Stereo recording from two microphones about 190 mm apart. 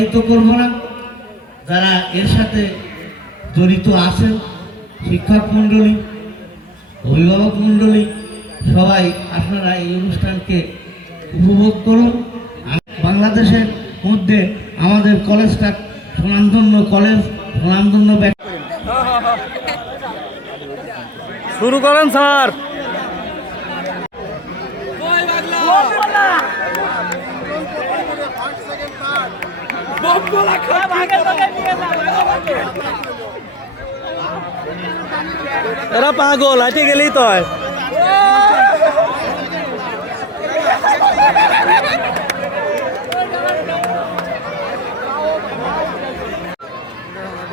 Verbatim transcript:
করব না, যারা এর সাথে জড়িত আছেন শিক্ষক মণ্ডলী, অভিভাবক মণ্ডলী, সবাই আপনারা এই অনুষ্ঠানকে উপভোগ করুন। বাংলাদেশের মধ্যে আমাদের কলেজটা সুনামধন্য কলেজ, সুনামধন্য শুরু করেন স্যার। এরা পাগল হাঁটে গেলেই তো হয়।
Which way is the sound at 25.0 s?
30° left (ahead or behind).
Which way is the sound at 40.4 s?
65° right (ahead or behind).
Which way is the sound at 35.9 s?
20° left (ahead or behind).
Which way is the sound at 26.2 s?
10° left (ahead or behind).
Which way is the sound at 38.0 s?
65° right (ahead or behind).